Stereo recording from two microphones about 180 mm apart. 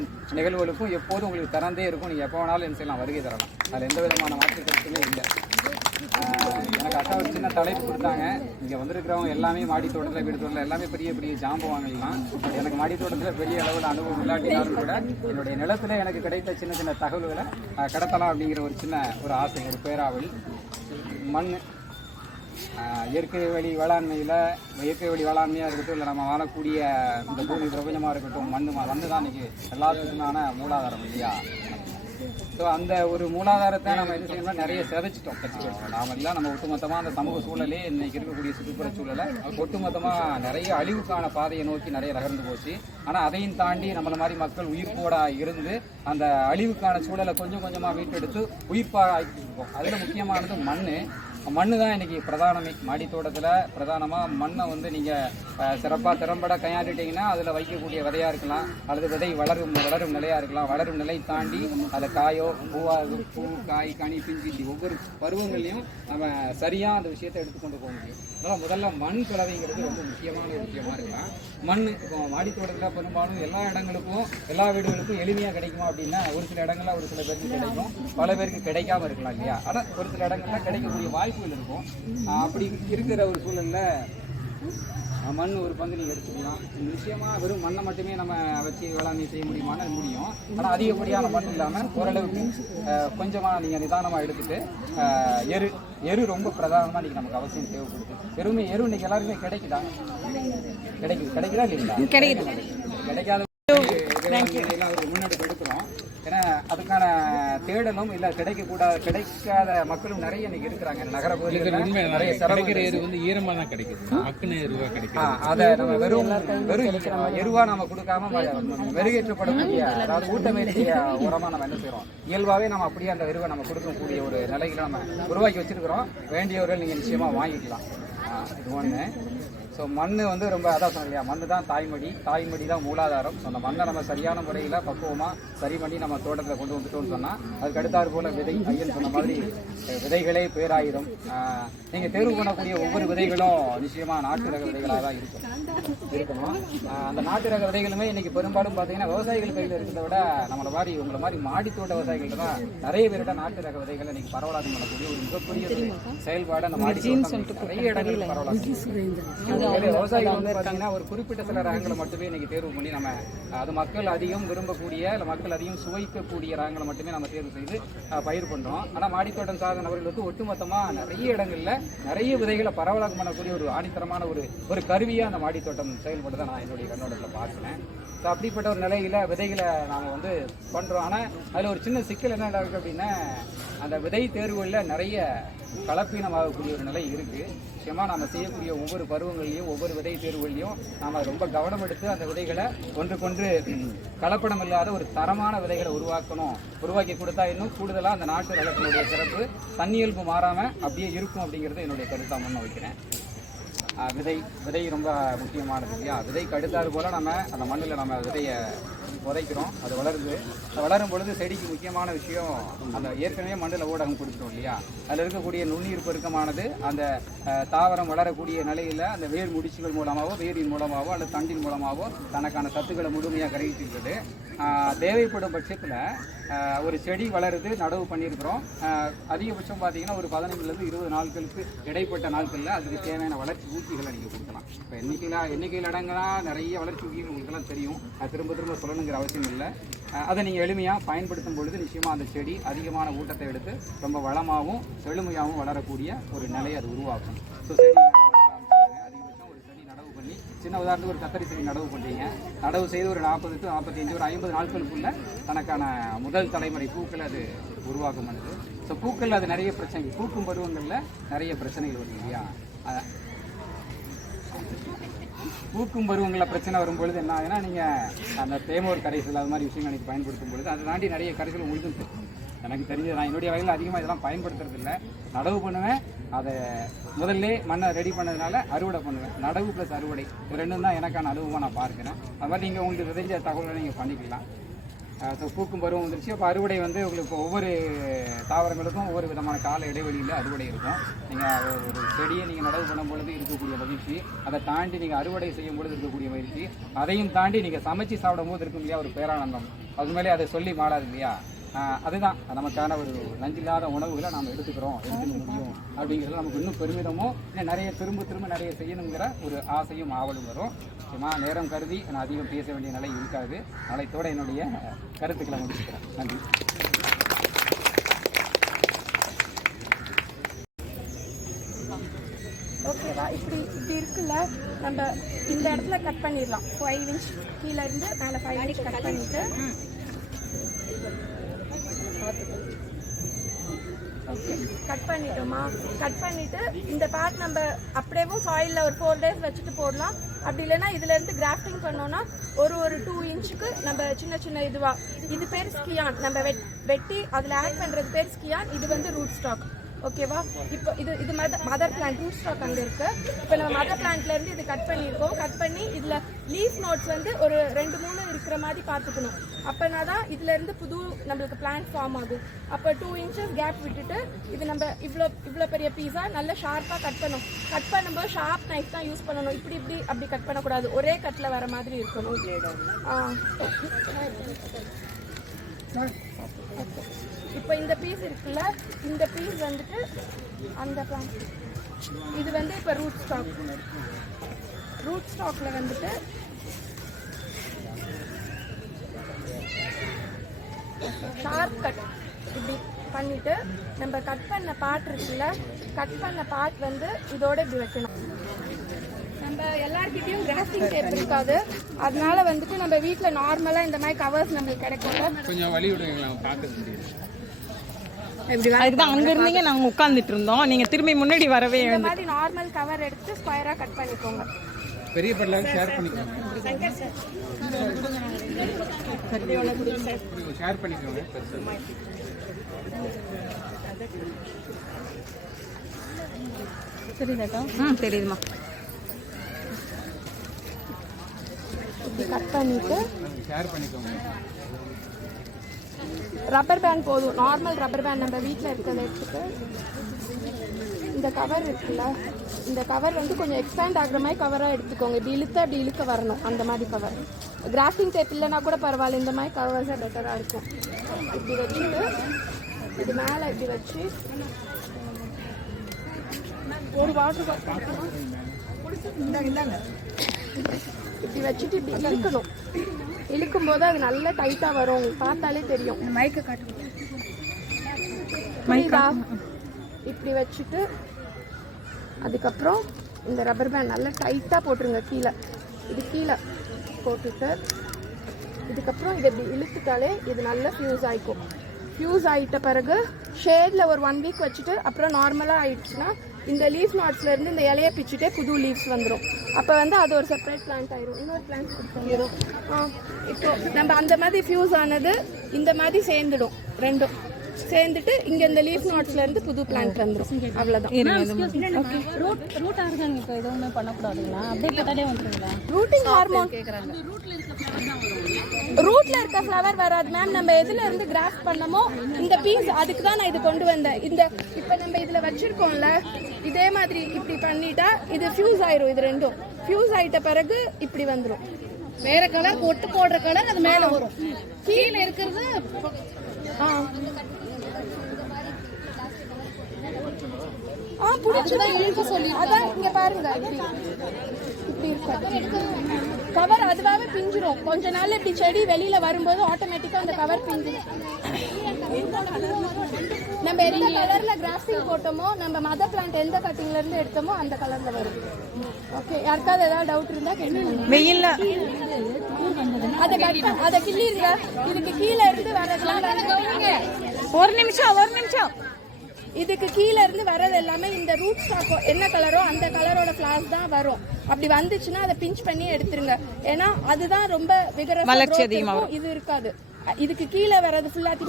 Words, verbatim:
நிகழ்வுகளுக்கும் எப்போதும் உங்களுக்கு திறந்தே இருக்கும். நீங்கள் எப்போ வேணாலும் என்ன செய்யலாம், வருகை தரலாம். அதில் எந்த விதமான மாற்று கருத்துமே இல்லை. எனக்கு அக்கா ஒரு சின்ன தலைப்பு கொடுத்தாங்க. இங்கே வந்திருக்கிறவங்க எல்லாமே மாடி தோட்டத்தில் வீடு தோட்டத்தில் எல்லாமே பெரிய பெரிய ஜாம்பு வாங்கலாம். எனக்கு மாடி தோட்டத்தில் பெரிய அளவில் அனுபவம் இல்லாட்டினாலும் கூட என்னுடைய நிலத்தில் எனக்கு கிடைத்த சின்ன சின்ன தகவல்களை கடத்தலாம் அப்படிங்கிற ஒரு சின்ன ஒரு ஆசை, ஒரு பேராவல். மண் இயற்கை வழி வேளாண்மையில் இயற்கை வழி வேளாண்மையாக இருக்கட்டும், இல்லை நம்ம வாழக்கூடிய இந்த பூமி பிரபஞ்சமாக இருக்கட்டும், மண் மண்ணு தான் இன்றைக்கி எல்லாத்துக்குமான மூலாதாரம் இல்லையா? ஸோ அந்த ஒரு மூலாதாரத்தை நம்ம என்ன செய்யணும்னா நிறைய சிதைச்சிட்டோம். நாம் எல்லாம் நம்ம ஒட்டுமொத்தமாக அந்த சமூக சூழலே இன்றைக்கி இருக்கக்கூடிய சுற்றுப்புற சூழலை ஒட்டுமொத்தமாக நிறைய அழிவுக்கான பாதையை நோக்கி நிறைய நகர்ந்து போச்சு. ஆனால் அதையும் தாண்டி நம்மள மாதிரி மக்கள் உயிர்ப்போடாக இருந்து அந்த அழிவுக்கான சூழலை கொஞ்சம் கொஞ்சமாக மீட்டெடுத்து உயிர்ப்பாக ஆக்கிருக்கோம். அதில் முக்கியமானது மண். மண்ணு தான் இன்றைக்கி பிரதானமே. மாடி தோட்டத்தில் பிரதானமாக மண்ணை வந்து நீங்கள் சிறப்பாக திறம்பட கையாண்டிட்டிங்கன்னா அதில் வைக்கக்கூடிய விதையாக இருக்கலாம், அல்லது விதை வளரும் வளரும் நிலையாக இருக்கலாம். வளரும் நிலை தாண்டி அதில் காயோ பூவாக பூ காய் கனி பிஞ்சு ஒவ்வொரு பருவங்கள்லையும் நம்ம சரியாக அந்த விஷயத்தை எடுத்துக்கொண்டு போக முடியும். அதனால் முதல்ல மண் கலவைங்கிறது ரொம்ப முக்கியமான ஒரு விஷயமா இருக்கலாம். மண் இப்போ மாடி தோட்டத்தில் பெரும்பாலும் எல்லா இடங்களுக்கும் எல்லா வீடுகளுக்கும் எளிமையாக கிடைக்குமா அப்படின்னா ஒரு சில இடங்களில் ஒரு சில பேருக்கு கிடைக்கும், பல பேருக்கு கிடைக்காம இருக்கலாம் இல்லையா? ஆனால் ஒரு சில இடங்களில் கிடைக்கக்கூடிய வாய்ப்புகள் இருக்கும். அப்படி இருக்கிற ஒரு சூழலில் மண் ஒரு பங்கு நீங்கள் எடுத்துக்கலாம். இந்த விஷயமாக வெறும் மண்ணை மட்டுமே நம்ம வச்சு வேளாண்மை செய்ய முடியுமான்னு முடியும். ஆனால் அதிகப்படியான மண் இல்லாமல் ஓரளவுக்கு கொஞ்சமாக நீங்கள் நிதானமாக எடுத்துகிட்டு எரு எரு ரொம்ப பிரதானமாக இன்றைக்கி நமக்கு அவசியம் தேவைப்படுது. வெறுமே எரு இன்றைக்கி எல்லாருமே கிடைக்குதா? கிடைக்குது கிடைக்குதா இல்லைங்களா? கிடைக்குது. கிடைக்காத ஒரு முன்னெடுப்பு எடுக்கிறோம். ஏன்னா அதுக்கான தேடலும் இல்லை கிடைக்கக்கூடாது கிடைக்காத மக்களும் நிறைய இன்னைக்கு இருக்கிறாங்க. நகர பகுதிகளில் நிறைய கிடைக்கிற எரு வந்து ஈரமாக தான் கிடைக்குது, மக்குன எருவா கிடைக்கும். அதை நம்ம வெறும் வெறும் எருவா நம்ம கொடுக்காம மெருகேற்றப்படக்கூடிய அதாவது ஊட்டமேற்றிய உரமாக நம்ம என்ன செய்யறோம், இயல்பாகவே நம்ம அப்படியே அந்த எருவை நம்ம கொடுக்கக்கூடிய ஒரு நிலைகளை நம்ம உருவாக்கி வச்சிருக்கிறோம். வேண்டியவர்கள் நீங்கள் நிச்சயமாக வாங்கிக்கலாம். இது ஒன்று. ஸோ மண் வந்து ரொம்ப அதான் சொன்னோம் இல்லையா, மண் தான் தாய்மொழி, தாய்மொழி தான் மூலாதாரம். ஸோ அந்த மண்ணை நம்ம சரியான முறையில் பக்குவமாக சரி பண்ணி நம்ம தோட்டத்தில் கொண்டு வந்துட்டோம்னு சொன்னால் அதுக்கு அடுத்தாறு போல் விதை ஐயன் சொன்ன மாதிரி விதைகளே பேராயிரம். நீங்கள் தேர்வு பண்ணக்கூடிய ஒவ்வொரு விதைகளும் நிச்சயமாக நாட்டு ரக விதைகளாக தான் இருக்கும் இருக்கணும். அந்த நாட்டு ரக விதைகளுமே இன்றைக்கி பெரும்பாலும் பார்த்தீங்கன்னா விவசாயிகள் கையில் இருக்கிறத விட நம்மளை மாதிரி உங்களை மாதிரி மாடித்தோட்ட விவசாயிகள் தான் நிறைய பேரோட நாட்டு ரக விதைகளை இன்றைக்கி பரவலாக்கம் பண்ணக்கூடிய ஒரு மிகப்பெரிய செயல்பாடு அந்த மாடி நிறைய இடங்களில் பரவலாக்கம். விவசாயிகள் வந்து பார்த்தீங்கன்னா ஒரு குறிப்பிட்ட சில ரகங்களை மட்டுமே இன்னைக்கு தேர்வு பண்ணி நம்ம அது மக்கள் அதிகம் விரும்பக்கூடிய இல்லை மக்கள் அதிகம் சுவைக்கக்கூடிய ரகங்களை மட்டுமே நம்ம தேர்வு செய்து பயிர் பண்ணுறோம். ஆனால் மாடித்தோட்டம் சார்ந்த நபர்களுக்கு ஒட்டுமொத்தமாக நிறைய இடங்களில் நிறைய விதைகளை பரவலாக்கம் பண்ணக்கூடிய ஒரு ஆணித்தரமான ஒரு ஒரு கருவியாக அந்த மாடித்தோட்டம் செயல்பட்டு தான் நான் என்னுடைய கண்ணோட்டத்தில் பார்க்குறேன். ஸோ அப்படிப்பட்ட ஒரு நிலையில் விதைகளை நாம் வந்து பண்ணுறோம். ஆனால் அதில் ஒரு சின்ன சிக்கல் என்ன இருக்குது அப்படின்னா அந்த விதை தேர்வுகளில் நிறைய கலப்பீனமாகக்கூடிய ஒரு நிலை இருக்குது. நிச்சயமாக நம்ம செய்யக்கூடிய ஒவ்வொரு பருவங்கள்லையும் ஒவ்வொரு விதை தேர்வுகள்லையும் நாம் ரொம்ப கவனம் எடுத்து அந்த விதைகளை ஒன்றுக்கொன்று கலப்படம் இல்லாத ஒரு தரமான விதைகளை உருவாக்கணும். உருவாக்கி கொடுத்தா இன்னும் கூடுதலாக அந்த நாட்டு ரகத்தினுடைய சிறப்பு தன்னியல்பு மாறாமல் அப்படியே இருக்கும் அப்படிங்கிறது என்னுடைய கருத்தாக முன்ன வைக்கிறேன். விதை விதை ரொம்ப முக்கியமானது இல்லையா? விதைக்கு அடுத்தாறு போல் நம்ம அந்த மண்ணில் நம்ம விதையை உதைக்கிறோம், அது வளருது. அது வளரும் பொழுது செடிக்கு முக்கியமான விஷயம் அந்த ஏற்கனவே மண்ணில் ஊடகம் கொடுத்துட்டோம் இல்லையா? அதில் இருக்கக்கூடிய நுண்ணீர் பெருக்கமானது அந்த தாவரம் வளரக்கூடிய நிலையில் அந்த வேர் முடிச்சுகள் மூலமாகவோ வேரின் மூலமாகவோ அல்லது தண்டின் மூலமாகவோ தனக்கான சத்துக்களை முழுமையாக கிரகிச்சிருக்குது. தேவைப்படும் பட்சத்தில் ஒரு செடி வளருது, நடவு பண்ணியிருக்கிறோம். அதிகபட்சம் பார்த்தீங்கன்னா ஒரு பதினைந்துலேருந்து இருபது நாட்களுக்கு இடைப்பட்ட நாட்களில் அதுக்கு தேவையான வளர்ச்சி ஊக்கிகளை நீங்கள் கொடுக்கலாம். இப்போ எண்ணிக்கையில் எண்ணிக்கையில் அடங்கலாம் நிறைய வளர்ச்சி ஊக்கிகள் உங்களுக்கெல்லாம் தெரியும், அது திரும்ப திரும்ப சொல்லணுங்கிற அவசியம் இல்லை. அதை நீங்கள் எளிமையாக பயன்படுத்தும் பொழுது நிச்சயமாக அந்த செடி அதிகமான ஊட்டத்தை எடுத்து ரொம்ப வளமாகவும் செழுமையாகவும் வளரக்கூடிய ஒரு நிலையை அது உருவாக்கும். ஸோ செடி சின்ன உதாரணத்துக்கு ஒரு கத்தரி செடி நடவு பண்ணுறீங்க, நடவு செய்து ஒரு நாற்பது டு நாற்பத்தஞ்சு ஒரு ஐம்பது நாட்களுக்குள்ள தனக்கான முதல் தலைமுறை பூக்கள் அது உருவாக்கம் பண்ணுது. ஸோ பூக்கள் அது நிறைய பிரச்சனை, பூக்கும் பருவங்களில் நிறைய பிரச்சனைகள் வருது இல்லையா? பூக்கும் பருவங்களில் பிரச்சனை வரும்பொழுது என்ன ஆகுதுன்னா நீங்கள் அந்த தேமோர் கரைசல் அது மாதிரி விஷயங்கள் எனக்கு பயன்படுத்தும் பொழுது அதை தாண்டி நிறைய கரைசல் உங்களுக்கு எனக்கு தெரிஞ்சது. நான் என்னுடைய வகையில் அதிகமாக இதெல்லாம் பயன்படுத்துறது இல்லை. நடவு பண்ணுவேன், அதை முதல்ல மண்ணை ரெடி பண்ணதுனால அறுவடை பண்ணுவேன். நடவு ப்ளஸ் அறுவடை இது ரெண்டும் தான் எனக்கான அனுபவமாக நான் பார்க்குறேன். அது மாதிரி நீங்கள் உங்களுக்கு தெரிஞ்ச தகவலை நீங்கள் பண்ணிக்கலாம். ஸோ பூக்கும் பருவம் வந்துருச்சு. அப்போ அறுவடை வந்து உங்களுக்கு இப்போ ஒவ்வொரு தாவரங்களுக்கும் ஒவ்வொரு விதமான கால இடைவெளியில் அறுவடை இருக்கும். நீங்கள் ஒரு செடியை நீங்கள் நடவு பண்ணும் பொழுது இருக்கக்கூடிய மகிழ்ச்சி அதை தாண்டி நீங்கள் அறுவடை செய்யும் பொழுது இருக்கக்கூடிய மகிழ்ச்சி, அதையும் தாண்டி நீங்கள் சமைச்சு சாப்பிடும் போது இருக்கும் இல்லையா ஒரு பேரானந்தம், அது மேலே அதை சொல்லி மாறாது இல்லையா. அதுதான் நமக்கான ஒரு நஞ்சில்லாத உணவுகளை நாம் எடுத்துக்கிறோம், எடுத்துக்க முடியும் அப்படிங்கிறது நமக்கு இன்னும் பெருமிதமும் இன்னும் நிறைய திரும்ப திரும்ப நிறைய செய்யணுங்கிற ஒரு ஆசையும் ஆவலும் வரும். சும்மா நேரம் கருதி நான் அதிகம் பேச வேண்டிய நிலை இருக்காது. நாளைத்தோட என்னுடைய கருத்துக்களை முடிச்சுக்கிறேன். நன்றி. ஓகேவா, இப்படி இப்படி இருக்குல்ல, நம்ம இந்த இடத்துல கட் பண்ணிடலாம். ஃபைவ் இன்ச் கீழே இருந்து மேலே ஃபைவ் இன்ச் கட் பண்ணிட்டு ஓகே கட் பண்ணிட்டோமா. கட் பண்ணிட்டு இந்த பார்ட் நம்ம அப்படியே சாயிலில் ஒரு ஃபோர் டேஸ் வச்சுட்டு போடலாம். அப்படி இல்லைன்னா இதுலேருந்து கிராஃப்டிங் பண்ணோன்னா ஒரு ஒரு டூ இன்ச்சுக்கு நம்ம சின்ன சின்ன இதுவாக, இது பேர் ஸ்கியான், நம்ம வெட் வெட்டி அதில் ஆட் பண்ணுறது பேர் ஸ்கியான். இது வந்து ரூட் ஸ்டாக். ஓகேவா, இப்போ இது இது mother mother plant root stock அங்கே இருக்கு. இப்போ நம்ம மதர் பிளான்ட்லேருந்து இது கட் பண்ணியிருக்கோம். கட் பண்ணி இதில் லீஃப் நோட்ஸ் வந்து ஒரு ரெண்டு மூணு இருக்கிற மாதிரி பார்த்துக்கணும். அப்போனா தான் இதுலேருந்து புது நம்மளுக்கு பிளான்ட் ஃபார்ம் ஆகும். அப்போ டூ இன்ச்சஸ் கேப் விட்டுட்டு இது நம்ம இவ்வளோ இவ்வளோ பெரிய பீஸாக நல்லா ஷார்ப்பாக கட் பண்ணணும். கட் பண்ணும்போது ஷார்ப் நைஃப் தான் யூஸ் பண்ணணும். இப்படி இப்படி அப்படி கட் பண்ணக்கூடாது, ஒரே கட்டில் வர மாதிரி இருக்கணும். ஆ இப்போ இந்த பீஸ் இருக்குல்ல, இந்த பீஸ் வந்துட்டு அந்த பிளான்ட், இது வந்து இப்போ ரூட் ஸ்டாக். ரூட் ஸ்டாக்ல வந்துட்டு ஷார்ப் கட் இப்படி பண்ணிட்டு நம்ம கட் பண்ண பார்ட் இருக்குல்ல, கட் பண்ண பார்ட் வந்து இதோட இப்படி வைக்கணும். நம்ம எல்லார்கிட்டையும் கிராஃப்டிங் டேப் இருக்காது, அதனால வந்துட்டு நம்ம வீட்டில் நார்மலாக இந்த மாதிரி கவர்ஸ் நம்மளுக்கு கிடைக்கும். கொஞ்சம் வழி விடுவீங்களா பார்க்க முடியும். அதுதான் அங்க இருந்தீங்க நாங்க உட்கார்ந்துட்டு இருந்தோம், நீங்க திரும்பி முன்னாடி வரவே இந்த மாதிரி நார்மல் கவர் எடுத்து ஸ்கொயரா கட் பண்ணிக்கோங்க. பெரிய பட்ல ஷேர் பண்ணிக்கோங்க. சங்கர் சார் கட்டியோட குடி சார் ஷேர் பண்ணிக்கோங்க. தெரியுதா? ம் தெரியுதுமா. இப்படி கட் பண்ணிட்டு ஷேர் பண்ணிக்கோங்க. ரப்பர் பேண்ட் போதும், நார்மல் ரப்பர் பேண்ட் நம்ம வீட்டில் இருக்கிறத எடுத்துட்டு இந்த கவர் இருக்குல்ல, இந்த கவர் வந்து கொஞ்சம் எக்ஸ்பேண்ட் ஆகிற மாதிரி கவராக எடுத்துக்கோங்க. இப்படி இழுத்து அப்படி இழுக்க வரணும் அந்த மாதிரி கவர். கிராஃப்டிங் டேப் இல்லைன்னா கூட பரவாயில்ல, இந்த மாதிரி கவர்ஸாக பெட்டராக இருக்கும். இப்படி வச்சுட்டு இது மேலே இப்படி வச்சு ஒரு வாட்டர் பாட்டில் இப்படி வச்சுட்டு இப்படி இழுக்கணும். இழுக்கும் போது அது நல்லா டைட்டா வரும், உங்களுக்கு பார்த்தாலே தெரியும். மைக்க காட்டு மைக்கா இப்படி வச்சுட்டு அதுக்கப்புறம் இந்த ரப்பர் பேண்ட் நல்லா டைட்டா போட்டுருங்க. கீழே இது கீழே போட்டுட்டு இதுக்கப்புறம் இதை இப்படி இழுத்துட்டாலே இது நல்லா ஃபியூஸ் ஆகிக்கும். ஃபியூஸ் ஆகிட்ட பிறகு ஷேடில் ஒரு ஒன் வீக் வச்சுட்டு அப்புறம் நார்மலாக ஆயிடுச்சுன்னா இந்த லீஃப் நாட்ஸ்ல இருந்து இந்த இலையை பிச்சுட்டே புது லீவ்ஸ் வந்துடும். அப்போ வந்து அது ஒரு செப்பரேட் பிளான்ட் ஆயிரும், இன்னொரு பிளான்ட் கொடுத்துரும். இப்போ நம்ம அந்த மாதிரி ஃபியூஸ் ஆனது இந்த மாதிரி சேர்ந்துடும், ரெண்டும் சேர்ந்துட்டு இங்க இந்த லீஃப் நாட்ஸ்ல இருந்து புது பிளான்ட் வந்துடும். அவ்வளவுதான். ரூட் ரூட் ஆர்கானிக் எதுவுமே பண்ணக்கூடாதுங்களா? அப்படியே கட்டாலே வந்துருங்களா? ரூட்டிங் ஹார்மோன் கேக்குறாங்க. ரூட்ல இருக்க ஃப்ளவர் வராது மேம். நம்ம எதுல இருந்து கிராஃப்ட் பண்ணமோ இந்த பீஸ், அதுக்கு தான் நான் இது கொண்டு வந்தேன். இந்த இப்ப நம்ம இதுல வச்சிருக்கோம்ல, இதே மாதிரி இப்படி பண்ணிட்டா இது ஃபியூஸ் ஆயிரும். இது ரெண்டும் ஃபியூஸ் ஆயிட்ட பிறகு இப்படி வந்துடும். வேற கலர் ஒட்டு போடுற கலர் அது மேல வரும், கீழே இருக்கிறது ஆ புடிச்சதான் இழுக்க சொல்லி. அதான் இங்க பாருங்க இப்படி இருக்கு கவர், அதுவாவே பிஞ்சிரும். கொஞ்ச நாள் இப்படி செடி வெளியில வரும்போது ஆட்டோமேட்டிக்கா அந்த கவர் பிஞ்சிரும். நம்ம எந்த கலர்ல கிராஃப்டிங் போட்டோமோ, நம்ம மதர் பிளான்ட் எந்த கட்டிங்ல இருந்து எடுத்தோமோ அந்த கலர்ல வரும். ஓகே, யாருக்காவது ஏதாவது டவுட் இருந்தா கேளுங்க. வெயில்ல அத கட் அத கிள்ளிருங்க. இதுக்கு கீழே இருந்து வரதெல்லாம் ஒரு நிமிஷம் ஒரு நிமிஷம் இதுக்கு கீழே இருந்து வர்றது எல்லாமே இந்த ரூட் ஸ்டாக் என்ன கலரோ அந்த கலரோட ஃபிளார்ஸ் தான் வரும். அப்படி வந்துச்சுன்னா அதை பிஞ்ச் பண்ணி எடுத்துருங்க. ஏன்னா அதுதான் ரொம்ப விகரமா இது இருக்காது. இதுக்கு கீழே வர்றது ஃபுல்லாத்தையுமே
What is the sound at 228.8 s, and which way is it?
Speech, centre (ahead or behind).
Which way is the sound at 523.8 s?
40° right (ahead or behind).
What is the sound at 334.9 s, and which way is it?
Speech, 15° right (ahead or behind).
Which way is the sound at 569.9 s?
40° right (ahead or behind).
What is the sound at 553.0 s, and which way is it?
Speech, 35° right (ahead or behind).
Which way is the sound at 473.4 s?
30° right (ahead or behind).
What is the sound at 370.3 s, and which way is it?
A woman's voice, 15° right (ahead or behind).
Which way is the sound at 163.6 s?
5° right (ahead or behind).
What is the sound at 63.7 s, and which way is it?
Speech, 60° right (ahead or behind).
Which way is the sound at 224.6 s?
Centre (ahead or behind).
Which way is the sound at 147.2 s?
15° right (ahead or behind).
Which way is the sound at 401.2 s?
20° right (ahead or behind).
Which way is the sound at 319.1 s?
80° left.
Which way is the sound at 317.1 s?
70° right (ahead or behind).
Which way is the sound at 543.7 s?
35° right (ahead or behind).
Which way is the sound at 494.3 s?
35° right (ahead or behind).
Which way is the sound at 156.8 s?
Centre (ahead or behind).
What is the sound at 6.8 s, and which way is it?
Speech, centre (ahead or behind).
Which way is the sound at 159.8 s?
15° right (ahead or behind).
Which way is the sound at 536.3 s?
35° right (ahead or behind).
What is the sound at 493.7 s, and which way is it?
Speech, 55° right (ahead or behind).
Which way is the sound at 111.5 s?
35° right (ahead or behind).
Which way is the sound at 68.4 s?
40° right (ahead or behind).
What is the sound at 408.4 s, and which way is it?
Speech, 65° right (ahead or behind).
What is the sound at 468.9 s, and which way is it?
A woman's voice, 25° right (ahead or behind).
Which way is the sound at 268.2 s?
15° right (ahead or behind).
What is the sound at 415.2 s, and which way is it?
Speech, 55° right (ahead or behind).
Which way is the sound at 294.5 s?
15° right (ahead or behind).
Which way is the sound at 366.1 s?
10° right (ahead or behind).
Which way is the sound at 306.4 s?
20° right (ahead or behind).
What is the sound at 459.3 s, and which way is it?
A woman's voice, 65° right (ahead or behind).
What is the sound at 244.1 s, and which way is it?
Speech, centre (ahead or behind).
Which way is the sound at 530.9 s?
30° right (ahead or behind).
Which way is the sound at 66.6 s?
60° right (ahead or behind).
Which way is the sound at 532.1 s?
20° right (ahead or behind).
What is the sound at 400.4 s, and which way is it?
Speech, 35° right (ahead or behind).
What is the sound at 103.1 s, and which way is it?
Speech, 15° right (ahead or behind).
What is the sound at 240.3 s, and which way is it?
Speech, 5° right (ahead or behind).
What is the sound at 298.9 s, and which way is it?
Speech, 10° right (ahead or behind).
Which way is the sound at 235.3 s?
Centre (ahead or behind).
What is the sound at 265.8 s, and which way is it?
A man's voice, centre (ahead or behind).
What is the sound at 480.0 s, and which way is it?
Speech, 20° right (ahead or behind).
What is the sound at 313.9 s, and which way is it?
Speech, centre (ahead or behind).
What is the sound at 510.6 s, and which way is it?
A woman's voice, 20° right (ahead or behind).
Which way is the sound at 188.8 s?
Centre (ahead or behind).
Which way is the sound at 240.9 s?
15° right (ahead or behind).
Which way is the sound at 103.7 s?
40° right (ahead or behind).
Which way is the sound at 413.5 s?
15° right (ahead or behind).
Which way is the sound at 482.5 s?
30° right (ahead or behind).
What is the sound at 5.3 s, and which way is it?
Run, 45° left (ahead or behind).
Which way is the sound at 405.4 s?
65° right (ahead or behind).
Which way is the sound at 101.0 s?
15° right (ahead or behind).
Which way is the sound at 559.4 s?
45° right (ahead or behind).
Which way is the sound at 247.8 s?
60° right (ahead or behind).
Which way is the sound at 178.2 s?
15° right (ahead or behind).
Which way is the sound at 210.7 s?
Centre (ahead or behind).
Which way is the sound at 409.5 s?
15° right (ahead or behind).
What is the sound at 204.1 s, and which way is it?
Speech, centre (ahead or behind).